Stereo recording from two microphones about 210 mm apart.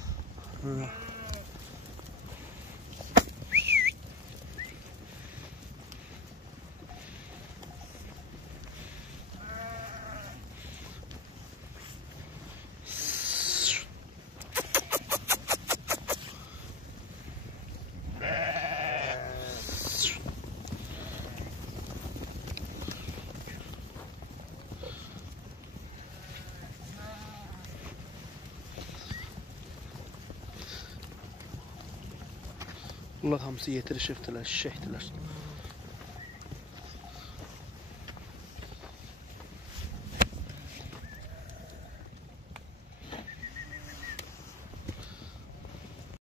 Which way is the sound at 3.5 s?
55° right (ahead or behind).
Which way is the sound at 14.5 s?
10° right (ahead or behind).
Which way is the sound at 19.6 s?
10° right (ahead or behind).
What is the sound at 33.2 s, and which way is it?
Speech, 5° right (ahead or behind).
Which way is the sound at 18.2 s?
25° right (ahead or behind).